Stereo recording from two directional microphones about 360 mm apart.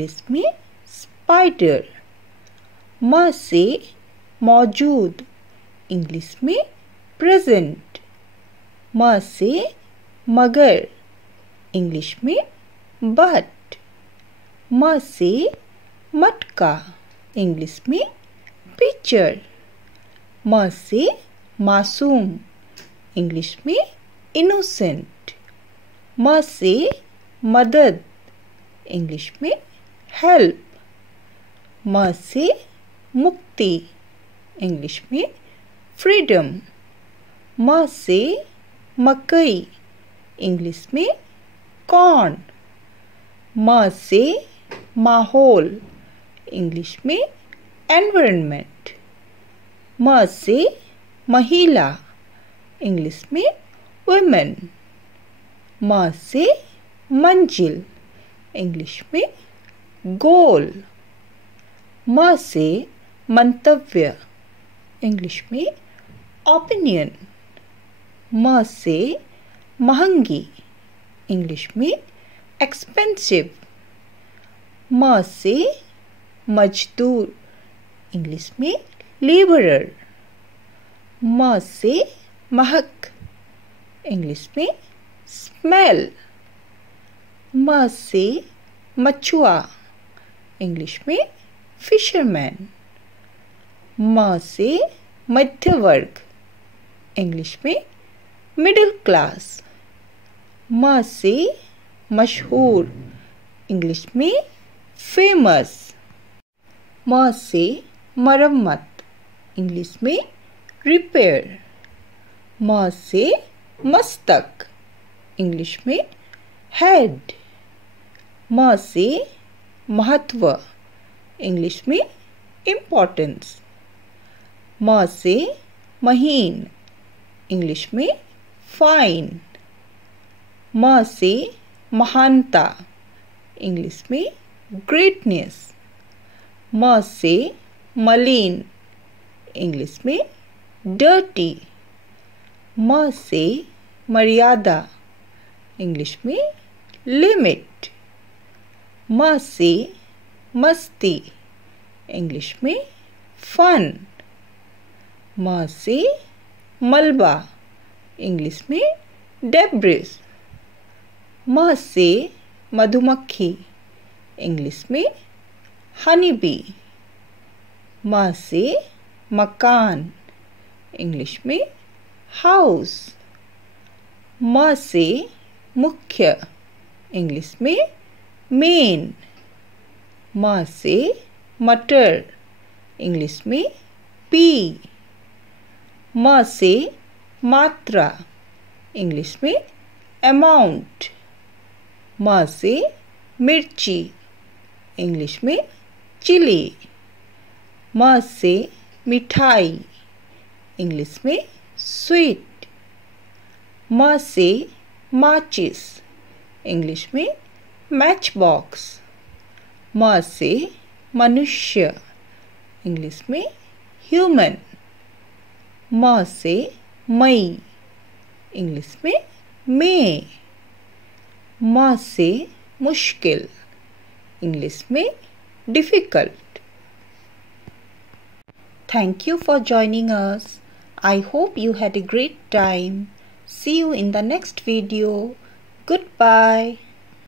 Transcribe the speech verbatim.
इसमें स्पाइडर। म से मौजूद, इंग्लिश में प्रेजेंट। म से मगर, इंग्लिश में बट। म से मटका, इंग्लिश में पिक्चर। म से मासूम, इंग्लिश में इनोसेंट। म से मदद, इंग्लिश में हेल्प। म से मुक्ति, इंग्लिश में फ्रीडम। म से मकई, इंग्लिश में कॉर्न। म से माहौल, इंग्लिश में एनवायरनमेंट। म से महिला, इंग्लिश में वुमेन। म से मंजिल, इंग्लिश में गोल। म से मंतव्य, इंग्लिश में ओपिनियन। म से महंगी, इंग्लिश में एक्सपेंसिव। म से मजदूर, इंग्लिश में लेबरर। म से महक, इंग्लिश में स्मेल। म से मछुआ, इंग्लिश में फिशरमैन। म से मध्य वर्ग, इंग्लिश में मिडिल क्लास। म से मशहूर, इंग्लिश में फेमस। म से मरम्मत, इंग्लिश में रिपेयर। म से मस्तक, इंग्लिश में हेड। म से महत्व, इंग्लिश में इम्पोर्टेंस। म से महीन, इंग्लिश में फाइन। म से महानता, इंग्लिश में ग्रेटनेस। म से मलिन, इंग्लिश में डर्टी। म से मर्यादा, इंग्लिश में लिमिट। म से मस्ती, इंग्लिश में फन। म से मलबा, इंग्लिश में डेब्रिस। म से मधुमक्खी, इंग्लिश में हनी बी। म से मकान, इंग्लिश में हाउस। म से मुख्य, इंग्लिश में मेन। म से मटर, इंग्लिश में पी। म से मात्रा, इंग्लिश में अमाउंट। म से मिर्ची, इंग्लिश में चिली। म से मिठाई, इंग्लिश में स्वीट। म से माचिस, इंग्लिश में मैच बॉक्स। म से मनुष्य, इंग्लिश में ह्यूमन। म से मई, इंग्लिश में मे। म से मुश्किल, इंग्लिश में difficult. Thank you for joining us. I hope you had a great time. See you in the next video. Goodbye.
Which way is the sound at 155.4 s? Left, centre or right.
Centre.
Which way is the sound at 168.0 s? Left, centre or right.
Centre.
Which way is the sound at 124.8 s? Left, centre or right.
Centre.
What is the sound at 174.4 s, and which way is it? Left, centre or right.
Speech, centre.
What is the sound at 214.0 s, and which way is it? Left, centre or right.
Speech, centre.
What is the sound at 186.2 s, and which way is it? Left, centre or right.
Speech, centre.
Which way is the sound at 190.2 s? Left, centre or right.
Centre.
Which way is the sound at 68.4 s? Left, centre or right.
Centre.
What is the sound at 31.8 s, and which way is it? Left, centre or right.
A woman's voice, centre.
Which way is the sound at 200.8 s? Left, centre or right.
Centre.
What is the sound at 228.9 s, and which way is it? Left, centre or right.
Speech, centre.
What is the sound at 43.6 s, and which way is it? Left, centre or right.
Speech, centre.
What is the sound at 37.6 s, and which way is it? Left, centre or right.
Speech, centre.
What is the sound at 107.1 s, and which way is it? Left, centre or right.
Speech, centre.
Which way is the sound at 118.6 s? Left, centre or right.
Centre.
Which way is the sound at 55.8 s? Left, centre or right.
Centre.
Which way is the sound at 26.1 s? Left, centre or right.
Centre.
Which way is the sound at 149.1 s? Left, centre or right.
Centre.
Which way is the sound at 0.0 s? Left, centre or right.
Centre.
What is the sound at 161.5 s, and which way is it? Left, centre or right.
A woman's voice, centre.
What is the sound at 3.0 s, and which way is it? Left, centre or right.
A woman's voice, centre.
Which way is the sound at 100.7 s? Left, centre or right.
Centre.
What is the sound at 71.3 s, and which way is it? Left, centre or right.
A woman's voice, centre.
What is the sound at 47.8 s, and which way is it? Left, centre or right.
A woman's voice, centre.